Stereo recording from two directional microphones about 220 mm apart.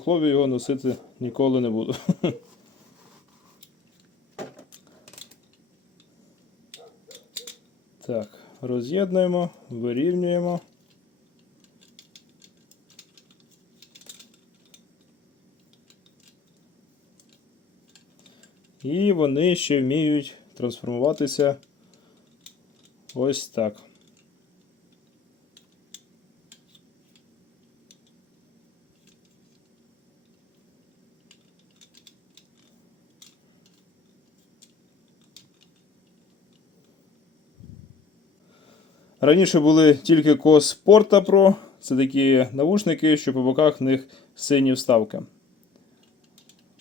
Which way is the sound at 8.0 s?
25° left (ahead or behind).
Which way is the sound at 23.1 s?
20° left (ahead or behind).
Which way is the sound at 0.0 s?
25° left (ahead or behind).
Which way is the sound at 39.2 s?
20° left (ahead or behind).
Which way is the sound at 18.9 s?
25° left (ahead or behind).